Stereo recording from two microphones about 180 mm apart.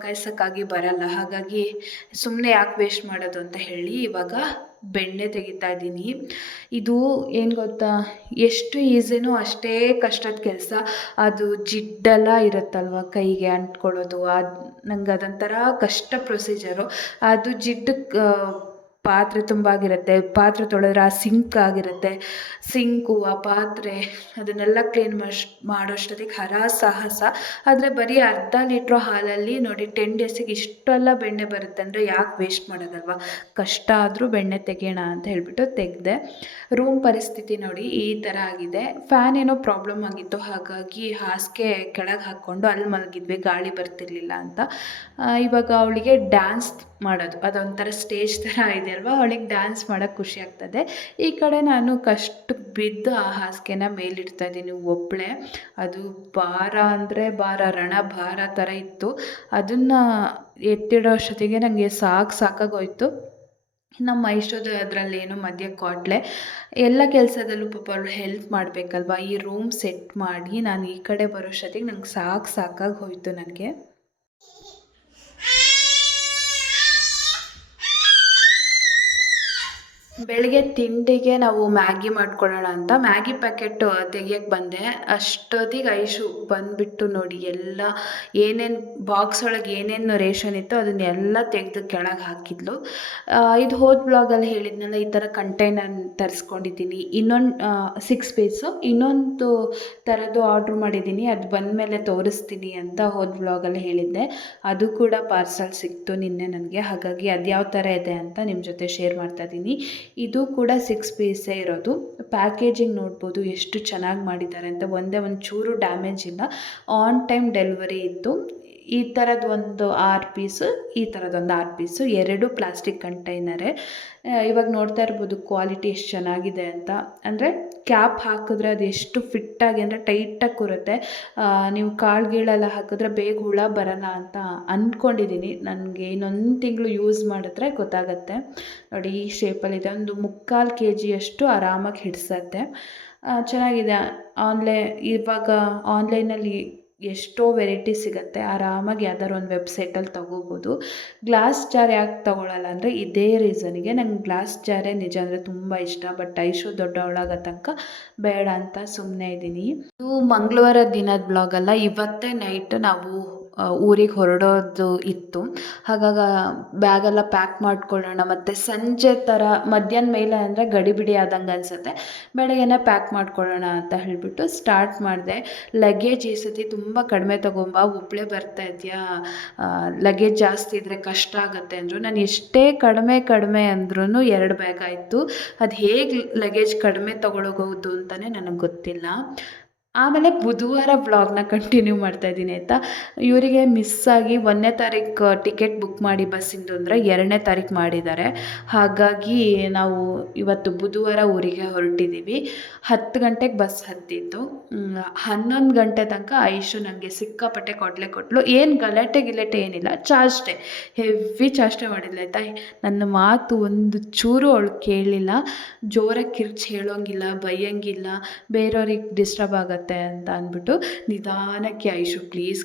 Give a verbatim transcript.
ಕಾಯಿಸೋಕ್ಕಾಗಿ ಬರಲ್ಲ. ಹಾಗಾಗಿ ಸುಮ್ಮನೆ ಯಾಕೆ ವೇಸ್ಟ್ ಮಾಡೋದು ಅಂತ ಹೇಳಿ ಇವಾಗ ಬೆಣ್ಣೆ ತೆಗಿತಾ ಇದ್ದೀನಿ. ಇದು ಏನು ಗೊತ್ತಾ, ಎಷ್ಟು ಈಸಿನೋ ಅಷ್ಟೇ ಕಷ್ಟದ ಕೆಲಸ. ಅದು ಜಿಡ್ಡೆಲ್ಲ ಇರುತ್ತಲ್ವ ಕೈಗೆ ಅಂಟ್ಕೊಳ್ಳೋದು, ಅದು ನಂಗೆ ಅದೊಂಥರ ಕಷ್ಟ ಪ್ರೊಸೀಜರು. ಅದು ಜಿಡ್ಡು ಪಾತ್ರೆ ತುಂಬಾಗಿರುತ್ತೆ, ಪಾತ್ರೆ ತೊಳೆದ್ರೆ ಆ ಸಿಂಕ್ ಆಗಿರುತ್ತೆ, ಸಿಂಕು ಆ ಪಾತ್ರೆ ಅದನ್ನೆಲ್ಲ ಕ್ಲೀನ್ ಮಶ್ ಮಾಡೋಷ್ಟೊತ್ತಿಗೆ ಹರ ಸಾಹಸ. ಆದರೆ ಬರೀ ಅರ್ಧ ಲೀಟ್ರ್ ಹಾಲಲ್ಲಿ ನೋಡಿ ಟೆನ್ ಡೇಸಿಗೆ ಇಷ್ಟೆಲ್ಲ ಬೆಣ್ಣೆ ಬರುತ್ತೆ ಅಂದರೆ ಯಾಕೆ ವೇಸ್ಟ್ ಮಾಡೋದಲ್ವ, ಕಷ್ಟ ಆದರೂ ಬೆಣ್ಣೆ ತೆಗೆಯೋಣ ಅಂತ ಹೇಳಿಬಿಟ್ಟು ತೆಗೆದೆ. ರೂಮ್ ಪರಿಸ್ಥಿತಿ ನೋಡಿ ಈ ಥರ ಆಗಿದೆ. ಫ್ಯಾನ್ ಏನೋ ಪ್ರಾಬ್ಲಮ್ ಆಗಿತ್ತು, ಹಾಗಾಗಿ ಹಾಸಿಗೆ ಕೆಳಗೆ ಹಾಕ್ಕೊಂಡು ಅಲ್ಲಿ ಮಲಗಿದ್ವಿ, ಗಾಳಿ ಬರ್ತಿರ್ಲಿಲ್ಲ ಅಂತ. ಇವಾಗ ಅವಳಿಗೆ ಡ್ಯಾನ್ಸ್ ಮಾಡೋದು ಅದೊಂಥರ ಸ್ಟೇಜ್ ಥರ ಇದೆ ಅಲ್ವಾ, ಅವಳಿಗೆ ಡ್ಯಾನ್ಸ್ ಮಾಡೋಕ್ಕೆ ಖುಷಿ ಆಗ್ತದೆ. ಈ ಕಡೆ ನಾನು ಕಷ್ಟ ಬಿದ್ದು ಆ ಹಾಸಿಗೆನ ಮೇಲಿಡ್ತಾ ಇದ್ದೀನಿ ಒಬ್ಬಳೆ. ಅದು ಭಾರ ಅಂದರೆ ಭಾರ, ರಣ ಭಾರ ಥರ ಇತ್ತು. ಅದನ್ನು ಎತ್ತಿಡೋ ಅಷ್ಟೊತ್ತಿಗೆ ನನಗೆ ಸಾಕು ಸಾಕಾಗೋಯ್ತು. ನಮ್ಮ ಇಷ್ಟೊಂದು ಅದರಲ್ಲೇನು ಮಧ್ಯ ಕೊಡ್ಲೆ ಎಲ್ಲ ಕೆಲಸದಲ್ಲೂ ಪಾಪ ಅವಳು ಹೆಲ್ಪ್ ಮಾಡಬೇಕಲ್ವ. ಈ ರೂಮ್ ಸೆಟ್ ಮಾಡಿ ನಾನು ಈ ಕಡೆ ಬರೋಷ್ಟೊತ್ತಿಗೆ ನಂಗೆ ಸಾಕು ಸಾಕಾಗಿ ಹೋಯಿತು ನನಗೆ. ಬೆಳಗ್ಗೆ ತಿಂಡಿಗೆ ನಾವು ಮ್ಯಾಗಿ ಮಾಡ್ಕೊಳ್ಳೋಣ ಅಂತ ಮ್ಯಾಗಿ ಪ್ಯಾಕೆಟ್ ತೆಗಿಯೋಕ್ಕೆ ಬಂದೆ. ಅಷ್ಟೊತ್ತಿಗೆ ಐಶು ಬಂದುಬಿಟ್ಟು ನೋಡಿ ಎಲ್ಲ ಏನೇನು ಬಾಕ್ಸ್ ಒಳಗೆ ಏನೇನು ರೇಷನ್ ಇತ್ತು ಅದನ್ನೆಲ್ಲ ತೆಗೆದು ಕೆಳಗೆ ಹಾಕಿದ್ಲು. ಇದು ಹೋದ ಬ್ಲಾಗಲ್ಲಿ ಹೇಳಿದ್ನಲ್ಲ ಈ ಥರ ಕಂಟೈನರ್ ತರಿಸ್ಕೊಂಡಿದ್ದೀನಿ. ಇನ್ನೊಂದು ಸಿಕ್ಸ್ ಪೀಸು ಇನ್ನೊಂದು ಥರದ್ದು ಆರ್ಡ್ರ್ ಮಾಡಿದ್ದೀನಿ, ಅದು ಬಂದಮೇಲೆ ತೋರಿಸ್ತೀನಿ ಅಂತ ಹೋದ ಬ್ಲಾಗಲ್ಲಿ ಹೇಳಿದ್ದೆ. ಅದು ಕೂಡ ಪಾರ್ಸಲ್ ಸಿಕ್ತು ನಿನ್ನೆ ನನಗೆ, ಹಾಗಾಗಿ ಅದು ಯಾವ ಥರ ಇದೆ ಅಂತ ನಿಮ್ಮ ಜೊತೆ ಶೇರ್ ಮಾಡ್ತಾಯಿದ್ದೀನಿ. ಇದು ಕೂಡ ಸಿಕ್ಸ್ ಪೀಸೇ ಇರೋದು. ಪ್ಯಾಕೇಜಿಂಗ್ ನೋಡ್ಬೋದು ಎಷ್ಟು ಚೆನ್ನಾಗಿ ಮಾಡಿದ್ದಾರೆ ಅಂತ, ಒಂದೇ ಒಂದು ಚೂರು ಡ್ಯಾಮೇಜ್ ಇಲ್ಲ. ಆನ್ ಟೈಮ್ ಡೆಲಿವರಿ ಇತ್ತು. ಈ ಥರದ್ದು ಒಂದು ಆರು ಪೀಸು, ಈ ಥರದ್ದೊಂದು ಆರು ಪೀಸು, ಎರಡು ಪ್ಲಾಸ್ಟಿಕ್ ಕಂಟೈನರೇ. ಇವಾಗ ನೋಡ್ತಾ ಇರ್ಬೋದು ಕ್ವಾಲಿಟಿ ಎಷ್ಟು ಚೆನ್ನಾಗಿದೆ ಅಂತ. ಅಂದರೆ ಕ್ಯಾಪ್ ಹಾಕಿದ್ರೆ ಅದು ಎಷ್ಟು ಫಿಟ್ಟಾಗಿ ಅಂದರೆ ಟೈಟಾಗಿ ಕೂರುತ್ತೆ. ನೀವು ಕಾಳು ಗೀಳೆಲ್ಲ ಹಾಕಿದ್ರೆ ಬೇಗ ಹುಳ ಬರೋಲ್ಲ ಅಂತ ಅಂದ್ಕೊಂಡಿದ್ದೀನಿ. ನನಗೆ ಇನ್ನೊಂದು ತಿಂಗಳು ಯೂಸ್ ಮಾಡಿದ್ರೆ ಗೊತ್ತಾಗುತ್ತೆ. ನೋಡಿ ಈ ಶೇಪಲ್ಲಿದೆ, ಒಂದು ಮುಕ್ಕಾಲು ಕೆ ಜಿಯಷ್ಟು ಆರಾಮಾಗಿ ಹಿಡಿಸತ್ತೆ. ಚೆನ್ನಾಗಿದೆ. ಆನ್ಲೈ ಇವಾಗ ಆನ್ಲೈನಲ್ಲಿ ಎಷ್ಟೋ ವೆರೈಟಿ ಸಿಗುತ್ತೆ, ಆರಾಮಾಗಿ ಯಾವ್ದಾರು ಒಂದು ವೆಬ್ಸೈಟಲ್ಲಿ ತೊಗೋಬೋದು. ಗ್ಲಾಸ್ ಜಾರ್ ಯಾಕೆ ತೊಗೊಳ್ಳಲ್ಲ ಅಂದರೆ ಇದೇ ರೀಸನಿಗೆ. ನಂಗೆ ಗ್ಲಾಸ್ ಜಾರೇ ನಿಜ ಅಂದರೆ ತುಂಬ ಇಷ್ಟ, ಬಟ್ ಐಶು ದೊಡ್ಡವಳಾಗೋ ತನಕ ಬೇಡ ಅಂತ ಸುಮ್ಮನೆ ಇದ್ದೀನಿ. ಇದು ಮಂಗಳವಾರ ದಿನದ ಬ್ಲಾಗಲ್ಲ, ಇವತ್ತೇ ನೈಟ್ ನಾವು ಊರಿಗೆ ಹೊರಡೋದು ಇತ್ತು. ಹಾಗಾಗಿ ಬ್ಯಾಗೆಲ್ಲ ಪ್ಯಾಕ್ ಮಾಡ್ಕೊಳ್ಳೋಣ, ಮತ್ತು ಸಂಜೆ ಥರ ಮಧ್ಯಾಹ್ನ ಮೇಲೆ ಅಂದರೆ ಗಡಿಬಿಡಿ ಆದಂಗೆ ಅನಿಸುತ್ತೆ, ಬೆಳಗ್ಗೆನೇ ಪ್ಯಾಕ್ ಮಾಡ್ಕೊಳ್ಳೋಣ ಅಂತ ಹೇಳಿಬಿಟ್ಟು ಸ್ಟಾರ್ಟ್ ಮಾಡಿದೆ. ಲಗೇಜ್ ಈ ಸತಿ ತುಂಬ ಕಡಿಮೆ ತೊಗೊಂಬ, ಒಬ್ಬಳೇ ಬರ್ತಾ ಇದೆಯಾ, ಲಗೇಜ್ ಜಾಸ್ತಿ ಇದ್ದರೆ ಕಷ್ಟ ಆಗುತ್ತೆ ಅಂದರು. ನಾನು ಎಷ್ಟೇ ಕಡಿಮೆ ಕಡಿಮೆ ಅಂದ್ರೂ ಎರಡು ಬ್ಯಾಗ್ ಆಯಿತು. ಅದು ಹೇಗೆ ಲಗೇಜ್ ಕಡಿಮೆ ತೊಗೊಳೋಗೋದು ಅಂತಲೇ ನನಗೆ ಗೊತ್ತಿಲ್ಲ. ಆಮೇಲೆ ಬುಧವಾರ ವ್ಲಾಗ್ನ ಕಂಟಿನ್ಯೂ ಮಾಡ್ತಾಯಿದ್ದೀನಿ ಆಯಿತಾ. ಇವರಿಗೆ ಮಿಸ್ಸಾಗಿ ಒಂದನೇ ತಾರೀಕು ಟಿಕೆಟ್ ಬುಕ್ ಮಾಡಿ ಬಸ್ಸಿಂದು ಅಂದರೆ ಎರಡನೇ ತಾರೀಕು ಮಾಡಿದ್ದಾರೆ. ಹಾಗಾಗಿ ನಾವು ಇವತ್ತು ಬುಧವಾರ ಊರಿಗೆ ಹೊರಟಿದ್ದೀವಿ. ಹತ್ತು ಗಂಟೆಗೆ ಬಸ್ ಹತ್ತಿದ್ದು, ಹನ್ನೊಂದು ಗಂಟೆ ತನಕ ಐಶು ನನಗೆ ಸಿಕ್ಕಾಪಟ್ಟೆ ಕೊಡಲೆ ಕೊಟ್ಟಲು. ಏನು ಗಲಾಟೆ ಗಿಲಾಟೆ ಏನಿಲ್ಲ, ಚಾಷ್ಟೆ ಹೆವಿ ಚಾಷ್ಟೆ ಮಾಡಿಲ್ಲ ಆಯಿತಾ. ನನ್ನ ಮಾತು ಒಂದು ಚೂರು ಅವಳು ಕೇಳಲಿಲ್ಲ. ಜೋರಾಗಿ ಕಿರ್ಚಿ ಹೇಳೋಂಗಿಲ್ಲ, ಬೈಯೋಂಗಿಲ್ಲ, ಬೇರೆಯವ್ರಿಗೆ ಡಿಸ್ಟರ್ಬ್ ಆಗುತ್ತೆ ಅಂತ ಅಂದ್ಬಿಟ್ಟು ನಿಧಾನಕ್ಕೆ ಐಶು ಪ್ಲೀಸ್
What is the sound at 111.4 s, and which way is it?
A woman's voice, 40° left (ahead or behind).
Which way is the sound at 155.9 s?
40° left (ahead or behind).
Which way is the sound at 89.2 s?
50° left (ahead or behind).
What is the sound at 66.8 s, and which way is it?
A woman's voice, 45° left (ahead or behind).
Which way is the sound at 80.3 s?
45° left (ahead or behind).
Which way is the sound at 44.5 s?
45° left (ahead or behind).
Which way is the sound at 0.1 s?
55° left (ahead or behind).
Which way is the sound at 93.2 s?
45° left (ahead or behind).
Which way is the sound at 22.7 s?
50° left (ahead or behind).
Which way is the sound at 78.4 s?
Centre (ahead or behind).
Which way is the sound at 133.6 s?
40° left (ahead or behind).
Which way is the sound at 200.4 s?
40° left (ahead or behind).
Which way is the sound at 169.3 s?
30° left (ahead or behind).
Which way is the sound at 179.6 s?
45° left (ahead or behind).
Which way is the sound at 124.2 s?
35° left (ahead or behind).